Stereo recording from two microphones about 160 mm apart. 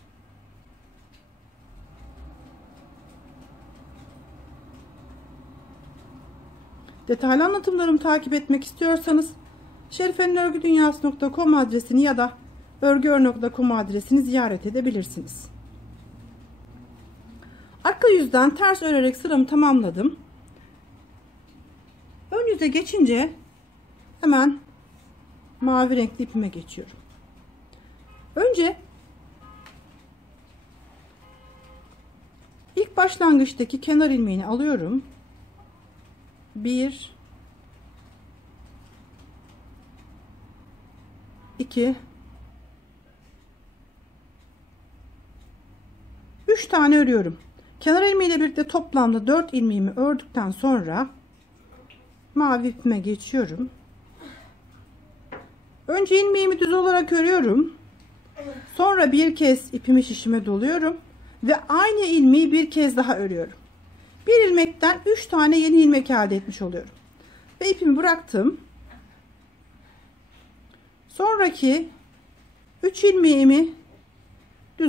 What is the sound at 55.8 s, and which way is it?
Speech, 30° left (ahead or behind).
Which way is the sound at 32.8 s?
35° left (ahead or behind).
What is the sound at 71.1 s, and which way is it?
A woman's voice, 25° left (ahead or behind).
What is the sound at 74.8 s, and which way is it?
Speech, 30° left (ahead or behind).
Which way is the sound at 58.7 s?
30° left (ahead or behind).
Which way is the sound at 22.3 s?
65° left (ahead or behind).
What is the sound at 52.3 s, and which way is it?
A woman's voice, 25° left (ahead or behind).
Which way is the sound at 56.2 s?
30° left (ahead or behind).